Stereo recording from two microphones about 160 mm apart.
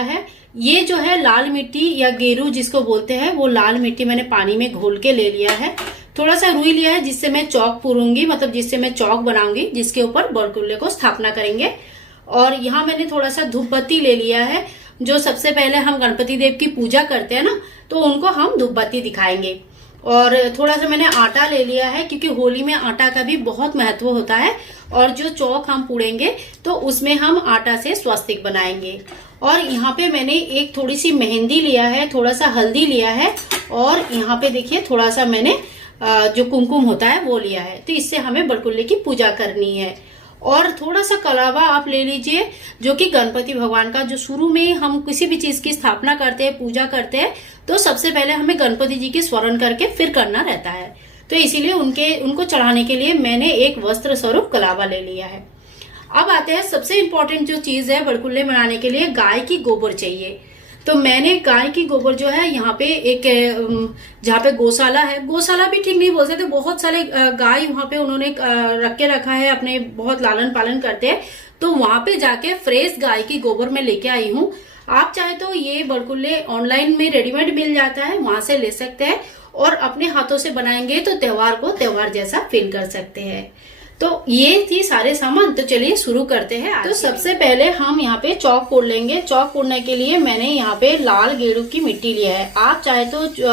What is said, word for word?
है। ये जो है लाल मिट्टी या गेरू जिसको बोलते हैं, वो लाल मिट्टी मैंने पानी में घोल के ले लिया है। थोड़ा सा रुई लिया है जिससे मैं चौक पूरूंगी, मतलब जिससे मैं चौक बनाऊंगी, जिसके ऊपर बरगुल्ले को स्थापना करेंगे। और यहाँ मैंने थोड़ा सा धूप बत्ती ले लिया है। जो सबसे पहले हम गणपति देव की पूजा करते हैं ना, तो उनको हम धूप बत्ती दिखाएंगे। और थोड़ा सा मैंने आटा ले लिया है, क्योंकि होली में आटा का भी बहुत महत्व होता है। और जो चौक हम पूड़ेंगे तो उसमें हम आटा से स्वस्तिक बनाएंगे। और यहाँ पे मैंने एक थोड़ी सी मेहंदी लिया है, थोड़ा सा हल्दी लिया है, और यहाँ पे देखिए थोड़ा सा मैंने जो कुमकुम होता है वो लिया है। तो इससे हमें बरगुल्ले की पूजा करनी है। और थोड़ा सा कलावा आप ले लीजिए, जो कि गणपति भगवान का, जो शुरू में हम किसी भी चीज की स्थापना करते हैं, पूजा करते हैं, तो सबसे पहले हमें गणपति जी की स्मरण करके फिर करना रहता है। तो इसीलिए उनके उनको चढ़ाने के लिए मैंने एक वस्त्र स्वरूप कलावा ले लिया है। अब आते हैं सबसे इम्पोर्टेंट जो चीज है बरगुल्ले बनाने के लिए, गाय की गोबर चाहिए। तो मैंने गाय की गोबर जो है यहाँ पे एक, जहाँ पे गौशाला है, गौशाला भी ठीक नहीं बोल सकते, बहुत सारे गाय वहां पे उन्होंने रख के रखा है, अपने बहुत लालन पालन करते हैं। तो वहां पे जाके फ्रेश गाय की गोबर में लेके आई हूँ। आप चाहे तो ये बरगुल्ले ऑनलाइन में रेडीमेड मिल जाता है, वहां से ले सकते हैं। और अपने हाथों से बनाएंगे तो त्योहार को त्योहार जैसा फील कर सकते हैं। तो ये थी सारे सामान। तो चलिए शुरू करते हैं। तो सबसे पहले हम यहाँ पे चौक पोड़ लेंगे। चौक पोड़ने के लिए मैंने यहाँ पे लाल गेरू की मिट्टी लिया है। आप चाहे तो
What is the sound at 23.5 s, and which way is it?
A woman's voice, 50° right (ahead or behind).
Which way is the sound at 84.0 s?
45° right (ahead or behind).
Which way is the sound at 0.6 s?
45° right (ahead or behind).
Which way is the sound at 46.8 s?
50° right (ahead or behind).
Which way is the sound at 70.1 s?
50° right (ahead or behind).